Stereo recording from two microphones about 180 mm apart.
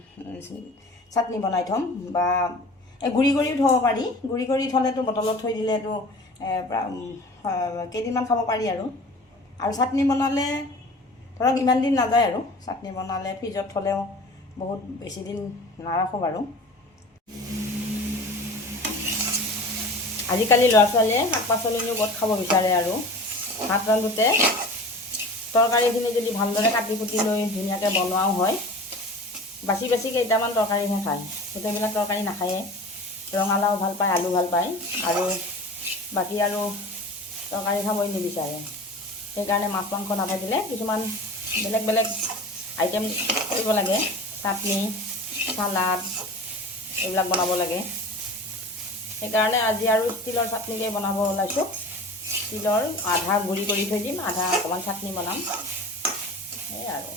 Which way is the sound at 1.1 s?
20° left (ahead or behind).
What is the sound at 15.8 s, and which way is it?
Speech, 25° left (ahead or behind).